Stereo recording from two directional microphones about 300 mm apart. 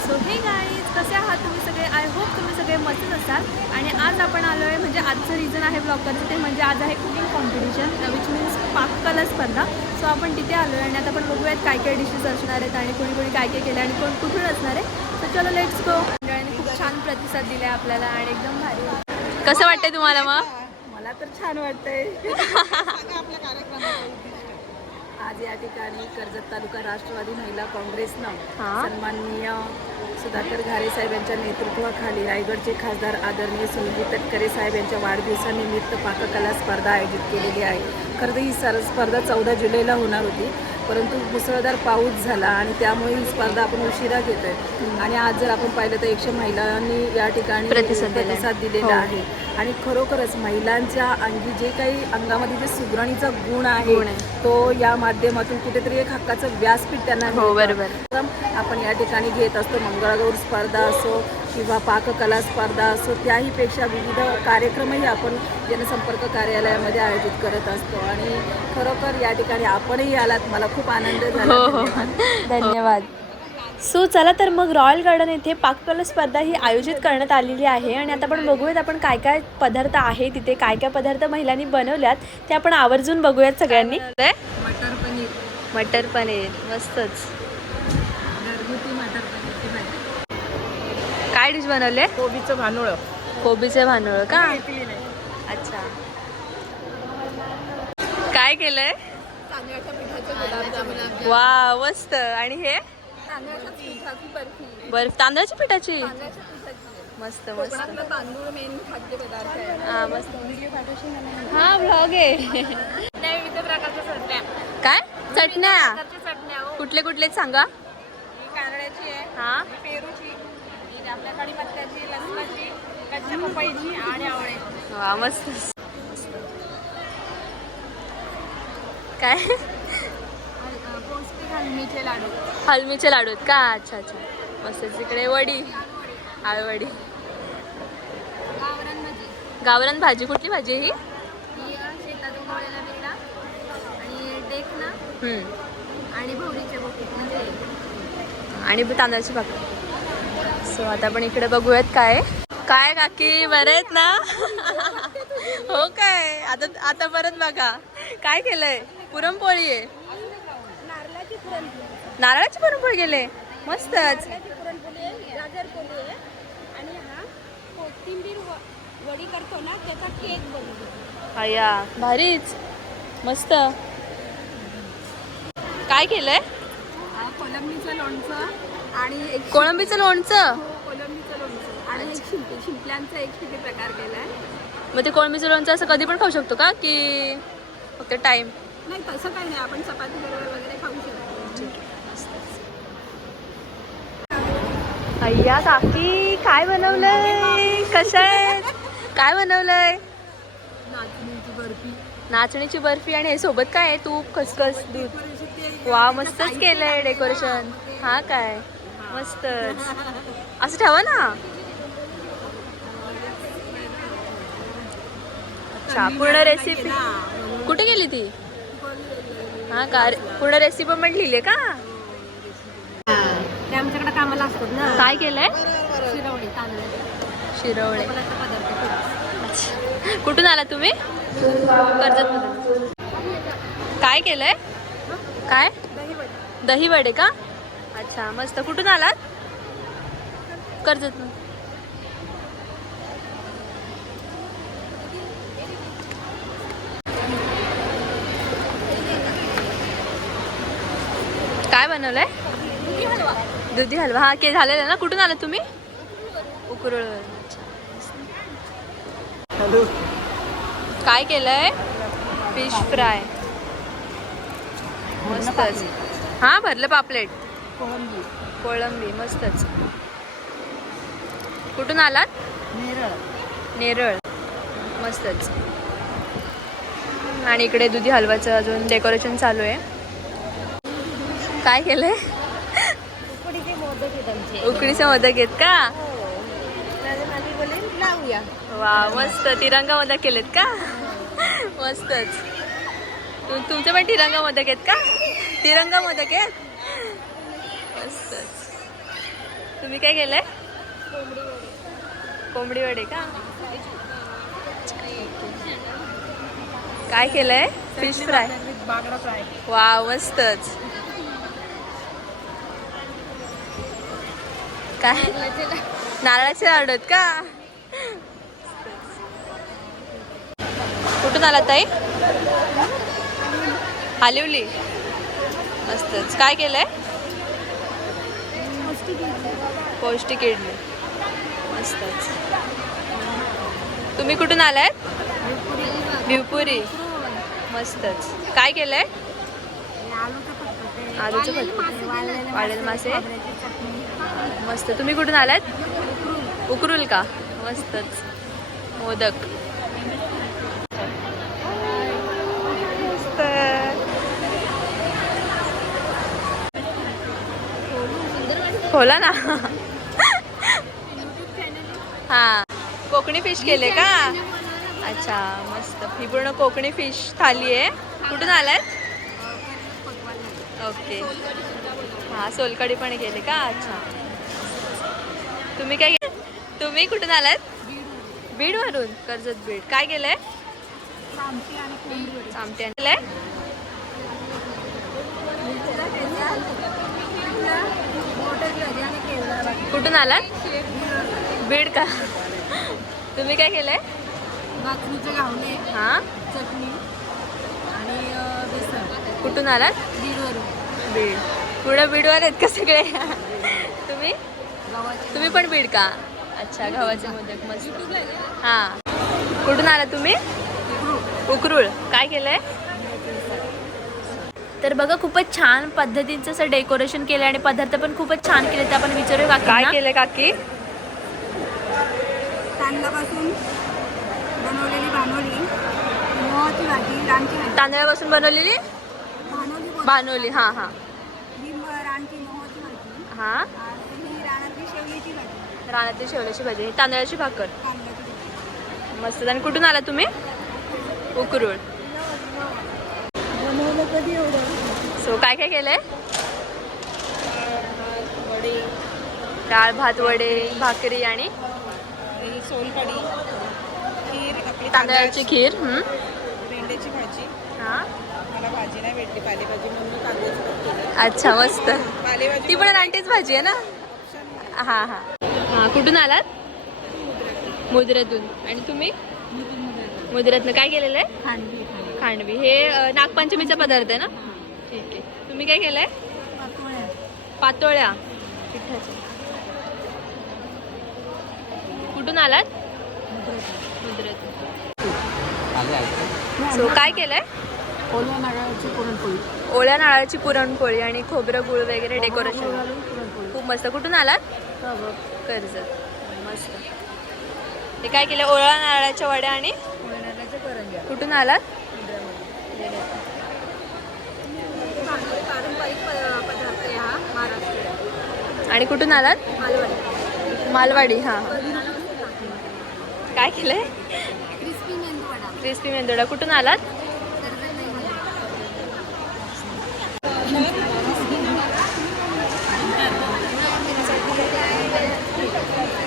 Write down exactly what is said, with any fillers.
So हे guys, कसे आहात तुम्ही सगळे? आय होप तुम्ही सगळे मस्तच असाल. आणि आज आपण आलो आहे, म्हणजे आजचं रिझन आहे ब्लॉग करायचं ते म्हणजे आज आहे कुकिंग कॉम्पिटिशन, विच मीन्स पाककला स्पर्धा. सो आपण तिथे आलो आहे आणि आता आपण बघूयात काय काय डिशेस असणार आहेत आणि कोणी कोणी काय काय केलं आणि कोण कुठून असणार आहे. सो चलो लेट्स गो. मंडळाने खूप छान प्रतिसाद दिला आहे आपल्याला आणि एकदम भारी. कसं वाटतंय तुम्हाला? मग मला तर छान वाटतंय. आज या ठिकाणी कर्जत तालुका राष्ट्रवादी महिला काँग्रेसनं सन्माननीय सुधाकर घारे साहेब यांच्या नेतृत्वाखाली रायगडचे खासदार आदरणीय सुनील तटकरे साहेब यांच्या वाढदिवसानिमित्त पाककला स्पर्धा आयोजित केलेली आहे. खरं तर ही सर स्पर्धा चौदा जुलैला होणार होती, परंतु मुसळधार पाऊस झाला आणि त्यामुळे ही स्पर्धा आपण उशिरा घेतो आहे. आणि आज जर आपण पाहिलं तर एकशे महिलांनी या ठिकाणी प्रतिसाद प्रतिसाद दिलेला आहे. आणि खरोखरच महिलांच्या अंगी जे काही अंगामध्ये जे सुगरणीचा गुण आहे तो या माध्यमातून कुठेतरी एक हक्काचं व्यासपीठ त्यांना बरोबर आपण या ठिकाणी घेत असतो. मंगळागौर स्पर्धा असो किंवा पाककला स्पर्धा असो, त्याहीपेक्षा विविध कार्यक्रमही आपण जनसंपर्क कार्यालयामध्ये आयोजित करत असतो. आणि खरोखर या ठिकाणी आपणही आलात, मला खूप आनंद झाला. धन्यवाद. सो चला तर मग रॉयल गार्डन येथे पाककला स्पर्धा ही आयोजित करण्यात आलेली आहे. आणि आता आपण बघूयात आपण काय काय पदार्थ आहे तिथे, काय काय पदार्थ महिलांनी बनवल्यात ते आपण आवर्जून बघूयात सगळ्यांनी. मटर पनीर मटर पनीर मस्तच. घरगुती मटर पनीरची भाजी. काय डिश बनवले? कोबीचं भानोळ. कोबीचं भानोळ का? अच्छा. काय केलंय? तांदळाच्या पिठाचे गुलाबजामुन. वा मस्त. आणि हे बर्फ तांदळाच्या पिठाची. मस्त मस्त. तांदूळ मेन खाद्य पदार्थ आहे. हा मस्त. हा व्लॉग आहे. विविध प्रकारच्या चटण्या. काय चटण्या? कुठले कुठले सांगा? कारळ्याची आहे, हा पेरूची, आपल्या कढीपत्त्याची, लसणाची, कच्च्या पपईची आणि आवळे. वा मस्त. काय? पौष्टिक हलमीचे लाडू. हलमीचे लाडू आहेत का? अच्छा अच्छा मस्त. तिकडे वडी, आळवडी. गावरान भाजी. गावरान भाजी. कुठली भाजी ही? शेतातून गवळलेला बेडा आणि डेकना आणि भोवरीचे बोके म्हणजे आणि तांदळाची भाकरी. सो आता आपण इकडे बघूयात काय काय. काकी बरे आहेत ना? हो काय. आता आता परत बघा काय केलंय. पुरणपोळी आहे. नारळाची पुरणपोळी गेले. मस्तच. वडी करतो ना त्याचा केक बनवतो. अय्या भारीच. मस्त. काय केलंय? कोलंबीचं लोणचं आणि एक कोलंबीचं लोणचं. कोलंबीचं लोणचं आणि एक शिंपी शिंपल्यांचा एक शिंपी प्रकार केलाय. मग ते कोलंबीचं लोणचं असं कधी पण खाऊ शकतो का की फक्त टाइम? नाही तसं काही नाही, आपण चपाती बरोबर वगैरे खाऊ शकतो. अय्या काकी काय बनवलंय? कसं आहे? काय बनवलंय? नाचणीची बर्फी. नाचणीची बर्फी. आणि सोबत काय आहे? तूप, खसखस, दूध. वा मस्तच केलंय डेकोरेशन. हा काय मस्तच. असं ठेवा ना. अच्छा पूर्ण रेसिपी कुठे गेली ती? हा का पूर्ण रेसिपी पण लिहिली का? ते आमच्याकडे कामाला असतात ना. काय केलंय? शिरवळे. शिरवळे. कुठून आला तुम्ही? कर्जत मधून. काय केलंय? काय? दही वडे का? अच्छा मस्त. कुठून आलात? कर्जत. काय बनवलंय? दुधी हलवा. दुधी हलवा. हा के झालेला ना. कुठून आलात तुम्ही? उकरुळ. काय केलंय? Fish fry. मस्तच. हा भरलं पापलेट. कोळंबी. कोळंबी मस्तच. कुठून आलात? नेरळ. नेरळ मस्तच. आणि इकडे दुधी हलवाचं अजून डेकोरेशन चालू आहे. काय केलंय? उकडीचे मोदक आहेत. उकडीचे मोदक आहेत का? लावूया. वा मस्त. तिरंगा मोदक केलेत का? मस्तच. तुमचे पण तिरंगा मोदक आहेत का? तिरंगा मोदक आहेत मस्तच. तुम्ही काय केलंय? कोंबडी वडे का? काय केलंय? Fish fry. बांगडा फ्राय. वा मस्तच. काय नारळाचे लाडू आहेत का? कुठून आला ताई? हालिवली. मस्तच. काय केलंय? पौष्टिक इडली. मस्तच. तुम्ही कुठून आलात? भिवपुरी. मस्तच. काय केलंय? आलूचं फतफद. वाळलेले मासे. मस्त. तुम्ही कुठून आलात? उकरुल का? मस्तच. मोदक. मस्त. खोला ना. हा कोकणी फिश केले का? अच्छा मस्त. ही पूर्ण कोकणी फिश थाली आहे. कुठून आलात? ओके. हा सोलकढी पण केले का? अच्छा. तुम्ही काय तुम्ही कुठून आलात? बीड वरून. कर्जत बीड. काय केलंय? आमटी आणलंय. कुठून आलात? बीड का? तुम्ही काय केलंय? नाचणीचे घावणे. हा चटणी आणि बेसन. कुठून आलात? बीडवरून. बीड. पुढे बीडवर आहेत का सगळे? तुम्ही तुम्ही पण बीड का? अच्छा. गव्हाचे मोदक मस्त. हां कुठून आला तुम्ही? उकरुळ. काय केलंय? तर बघा खूपच छान पद्धतीचं असं डेकोरेशन केलं आणि पदार्थ पण खूपच छान केले. ते आपण विचारूया काकी. काय केलंय काकी? तांदळापासून बनवलेली भानोली. मोहाची भाजी. रानची भाजी. तांदळापासून बनवलेली भानोली. हां हां. रानची मोहाची भाजी. हां. रानातली शेवल्याची भाजी. रानातली शेवल्याची भाजी. तांदळाची भाकर. मस्त. आणि कुठून आला तुम्ही? उकरुळ. सो काय काय केलंय? वडे. डाळ भात वडे भाकरी आणि सोलकढी. खीर. तांदळाची खीर. भेंड्याची भाजी. हां मला भाजी नाही भेटली पालेभाजी म्हणून तांदळाची भाजी. अच्छा मस्त. ती पण रानटीच भाजी आहे ना? हां हां हां. कुठून आलात? मुद्रातून. आणि तुम्ही? मुद्रातून. काय केलेलं आहे? खांडवी. खांडवी हे नागपंचमीचा पदार्थ आहे ना? ठीक आहे. तुम्ही काय केलंय? पातोळ्या. पातोळ्या पिठाच्या. कुठून आलात? मुद्रातून. सो काय केलंय? ओल्या नारळाची पुरणपोळी. ओल्या नारळाची पुरणपोळी आणि खोबरं गुळ वगैरे डेकोरेशन. खूप मस्त. कुठून आलात? कर्जत. मस्त. हे काय केलं? ओल्या नारळाच्या वड्या आणि करंज्या. कुठून आलात? पारंपरिक पदार्थ आहे हा महाराष्ट्र. आणि कुठून आलात? मालवाडी. मालवाडी. हां काय केलंय? क्रिस्पी मेंदूवडा. क्रिस्पी मेंदूवडा. कुठून आलात?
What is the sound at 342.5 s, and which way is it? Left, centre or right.
A woman's voice, centre.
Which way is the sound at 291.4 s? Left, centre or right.
Centre.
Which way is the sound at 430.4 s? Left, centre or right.
Centre.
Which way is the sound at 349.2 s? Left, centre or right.
Centre.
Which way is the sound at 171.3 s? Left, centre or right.
Centre.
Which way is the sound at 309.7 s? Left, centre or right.
Centre.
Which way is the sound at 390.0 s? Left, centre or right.
Centre.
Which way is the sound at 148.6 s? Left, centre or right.
Centre.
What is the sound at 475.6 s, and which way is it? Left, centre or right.
A woman's voice, centre.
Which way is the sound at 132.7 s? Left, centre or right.
Centre.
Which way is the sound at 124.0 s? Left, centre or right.
Centre.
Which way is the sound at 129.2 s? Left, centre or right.
Centre.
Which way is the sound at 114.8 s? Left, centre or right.
Centre.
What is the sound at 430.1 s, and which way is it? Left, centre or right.
Speech, centre.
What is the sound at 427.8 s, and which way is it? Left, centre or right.
Speech, centre.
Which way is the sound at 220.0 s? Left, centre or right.
Centre.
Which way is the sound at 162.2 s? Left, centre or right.
Centre.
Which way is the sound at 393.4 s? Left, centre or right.
Centre.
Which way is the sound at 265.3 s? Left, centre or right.
Centre.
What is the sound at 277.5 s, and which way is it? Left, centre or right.
Speech, centre.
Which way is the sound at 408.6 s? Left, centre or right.
Centre.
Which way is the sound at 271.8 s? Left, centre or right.
Centre.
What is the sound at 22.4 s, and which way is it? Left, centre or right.
A woman's voice, centre.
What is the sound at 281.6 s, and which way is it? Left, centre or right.
Speech, centre.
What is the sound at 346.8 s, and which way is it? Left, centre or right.
A woman's voice, centre.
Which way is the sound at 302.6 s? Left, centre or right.
Centre.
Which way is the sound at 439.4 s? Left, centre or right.
Centre.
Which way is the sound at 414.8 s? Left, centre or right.
Centre.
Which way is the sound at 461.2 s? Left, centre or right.
Centre.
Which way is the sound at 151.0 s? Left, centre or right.
Centre.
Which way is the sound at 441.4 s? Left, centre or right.
Centre.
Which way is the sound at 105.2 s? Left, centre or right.
Centre.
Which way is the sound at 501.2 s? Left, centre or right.
Centre.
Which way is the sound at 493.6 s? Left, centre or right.
Centre.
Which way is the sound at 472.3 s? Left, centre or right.
Centre.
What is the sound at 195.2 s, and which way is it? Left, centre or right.
A woman's voice, centre.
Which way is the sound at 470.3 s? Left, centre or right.
Centre.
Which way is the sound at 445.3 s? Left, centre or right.
Centre.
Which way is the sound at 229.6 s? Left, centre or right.
Centre.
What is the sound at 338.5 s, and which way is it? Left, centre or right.
A woman's voice, centre.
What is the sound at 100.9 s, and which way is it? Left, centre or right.
A woman's voice, centre.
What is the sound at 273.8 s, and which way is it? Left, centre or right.
Speech, centre.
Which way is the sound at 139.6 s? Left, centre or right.
Centre.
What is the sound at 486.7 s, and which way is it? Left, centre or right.
A woman's voice, centre.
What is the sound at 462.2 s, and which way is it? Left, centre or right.
Speech, left.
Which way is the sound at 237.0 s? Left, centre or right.
Centre.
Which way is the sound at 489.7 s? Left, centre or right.
Centre.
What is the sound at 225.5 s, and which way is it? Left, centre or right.
Speech, left.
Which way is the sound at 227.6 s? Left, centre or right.
Centre.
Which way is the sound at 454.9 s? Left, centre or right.
Centre.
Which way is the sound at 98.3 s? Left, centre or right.
Centre.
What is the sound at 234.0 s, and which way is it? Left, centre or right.
A woman's voice, centre.